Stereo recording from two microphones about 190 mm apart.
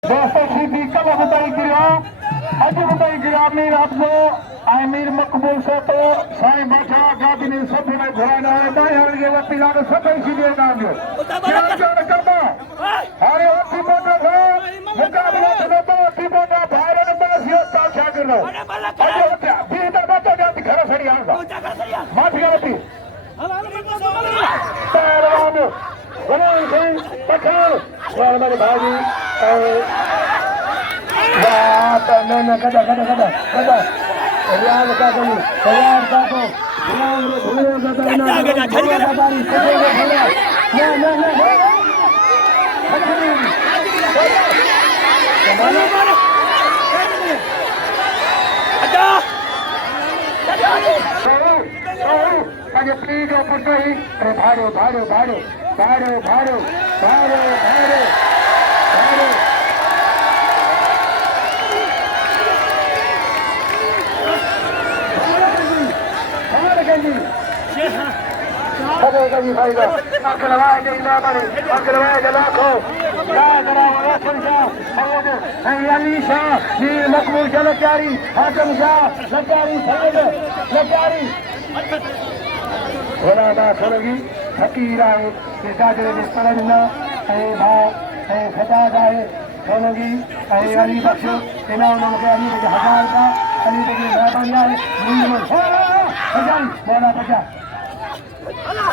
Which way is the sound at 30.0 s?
5° right (ahead or behind).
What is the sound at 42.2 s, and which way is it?
Run, 55° right (ahead or behind).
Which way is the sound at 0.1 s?
40° right (ahead or behind).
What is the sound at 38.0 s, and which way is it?
Speech, 5° left (ahead or behind).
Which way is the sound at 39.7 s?
45° right (ahead or behind).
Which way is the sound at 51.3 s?
70° right (ahead or behind).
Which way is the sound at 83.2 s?
55° right (ahead or behind).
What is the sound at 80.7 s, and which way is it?
A man's voice, 50° right (ahead or behind).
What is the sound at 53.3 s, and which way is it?
Speech, 65° right (ahead or behind).